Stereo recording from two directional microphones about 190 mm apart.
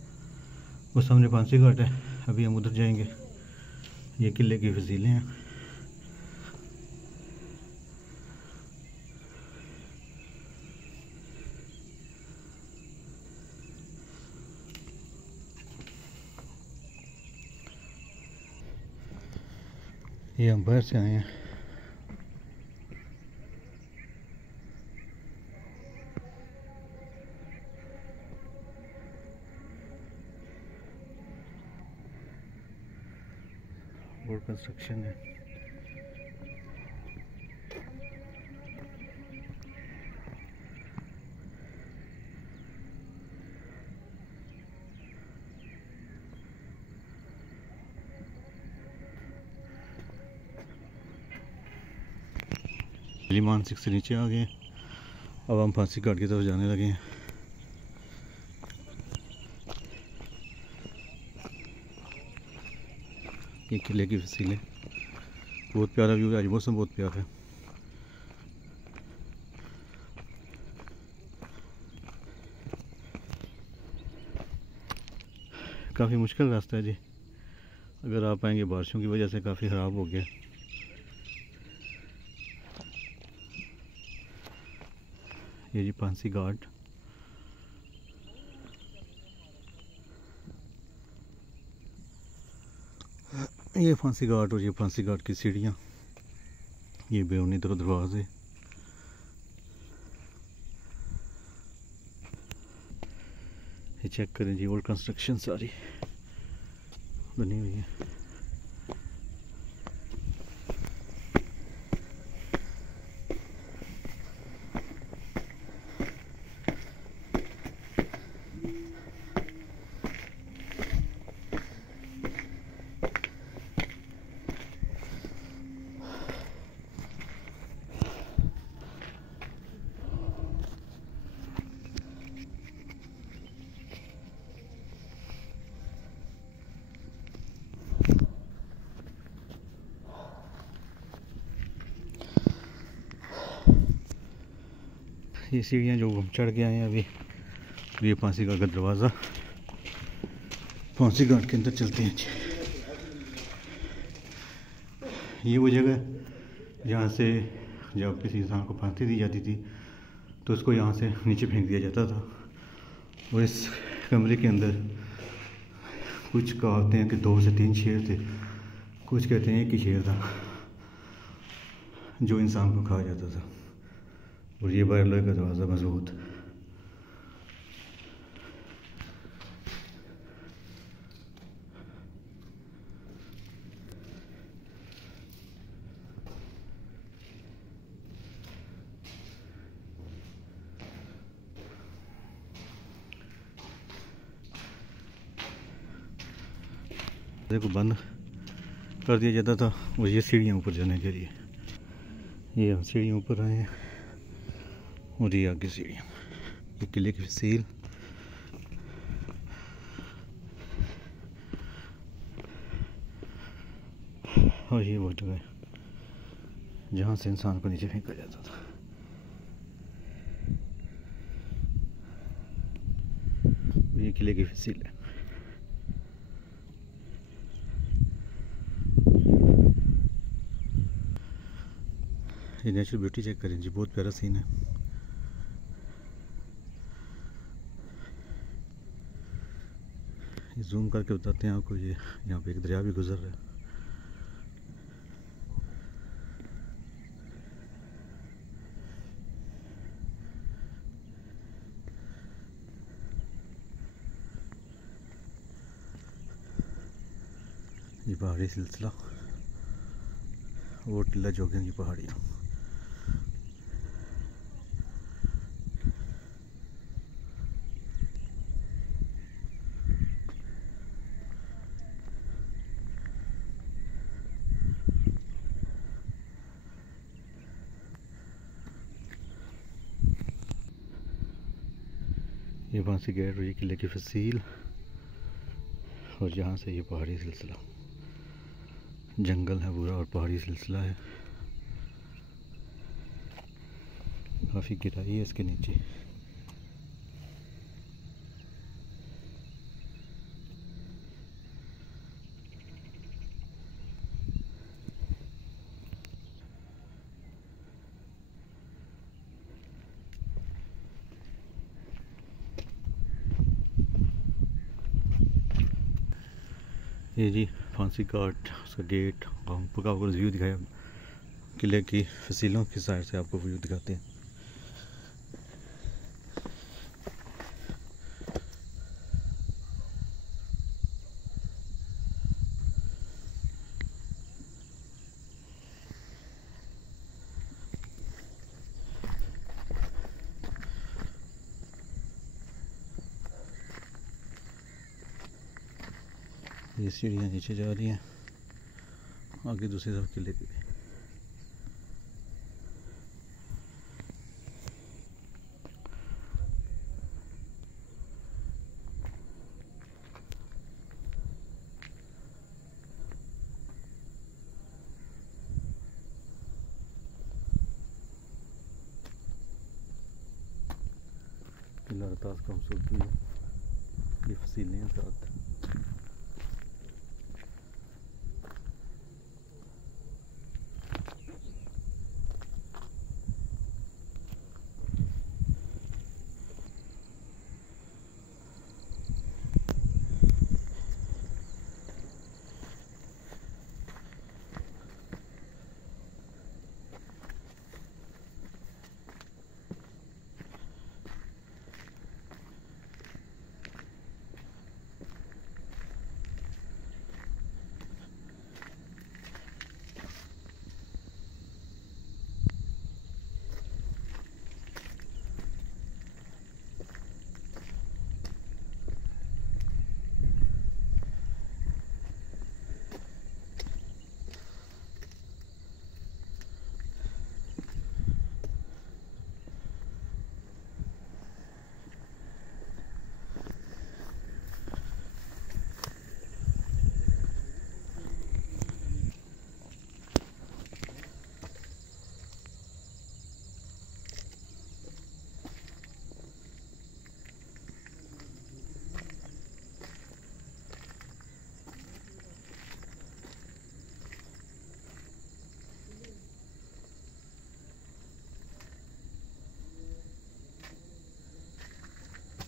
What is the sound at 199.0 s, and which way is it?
Speech, 10° left (ahead or behind).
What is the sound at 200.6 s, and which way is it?
A man's voice, centre (ahead or behind).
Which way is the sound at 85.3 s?
20° right (ahead or behind).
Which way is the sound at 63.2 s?
Centre (ahead or behind).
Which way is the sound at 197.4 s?
Centre (ahead or behind).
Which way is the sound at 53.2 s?
Centre (ahead or behind).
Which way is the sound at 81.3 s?
75° left (ahead or behind).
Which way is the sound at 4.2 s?
5° left (ahead or behind).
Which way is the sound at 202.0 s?
10° left (ahead or behind).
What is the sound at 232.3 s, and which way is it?
Speech, 5° left (ahead or behind).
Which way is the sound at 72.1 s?
5° right (ahead or behind).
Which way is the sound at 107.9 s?
5° right (ahead or behind).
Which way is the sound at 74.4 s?
15° right (ahead or behind).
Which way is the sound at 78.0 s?
5° left (ahead or behind).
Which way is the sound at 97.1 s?
Centre (ahead or behind).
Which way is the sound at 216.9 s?
5° left (ahead or behind).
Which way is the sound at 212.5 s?
5° left (ahead or behind).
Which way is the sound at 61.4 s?
15° right (ahead or behind).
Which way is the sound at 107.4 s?
5° left (ahead or behind).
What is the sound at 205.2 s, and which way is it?
Speech, 5° left (ahead or behind).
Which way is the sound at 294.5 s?
5° left (ahead or behind).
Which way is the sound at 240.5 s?
5° left (ahead or behind).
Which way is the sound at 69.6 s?
Centre (ahead or behind).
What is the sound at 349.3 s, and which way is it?
Speech, 5° left (ahead or behind).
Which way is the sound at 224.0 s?
5° left (ahead or behind).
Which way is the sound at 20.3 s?
5° left (ahead or behind).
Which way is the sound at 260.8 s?
5° left (ahead or behind).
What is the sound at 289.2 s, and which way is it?
Speech, 5° left (ahead or behind).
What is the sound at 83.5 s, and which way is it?
Rodents, 50° left (ahead or behind).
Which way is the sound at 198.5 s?
15° right (ahead or behind).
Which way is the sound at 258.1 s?
10° left (ahead or behind).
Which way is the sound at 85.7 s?
5° left (ahead or behind).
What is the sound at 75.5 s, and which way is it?
Speech, 5° left (ahead or behind).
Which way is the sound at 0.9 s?
5° left (ahead or behind).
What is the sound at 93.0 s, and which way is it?
Speech, 5° left (ahead or behind).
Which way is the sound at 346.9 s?
10° left (ahead or behind).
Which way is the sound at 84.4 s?
5° right (ahead or behind).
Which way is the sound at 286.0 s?
5° left (ahead or behind).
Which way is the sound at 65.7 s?
5° left (ahead or behind).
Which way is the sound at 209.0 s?
Centre (ahead or behind).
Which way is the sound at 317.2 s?
Centre (ahead or behind).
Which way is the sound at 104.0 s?
5° left (ahead or behind).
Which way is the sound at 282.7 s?
5° left (ahead or behind).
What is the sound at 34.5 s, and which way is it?
Speech, 10° right (ahead or behind).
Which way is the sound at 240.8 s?
5° right (ahead or behind).